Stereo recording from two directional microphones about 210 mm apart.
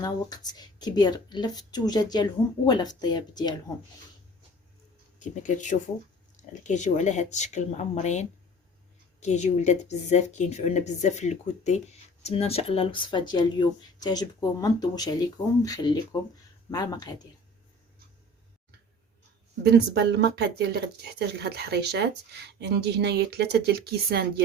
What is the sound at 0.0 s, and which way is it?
Speech, 20° left (ahead or behind).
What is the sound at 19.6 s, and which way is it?
Speech, 55° right (ahead or behind).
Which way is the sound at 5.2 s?
35° left (ahead or behind).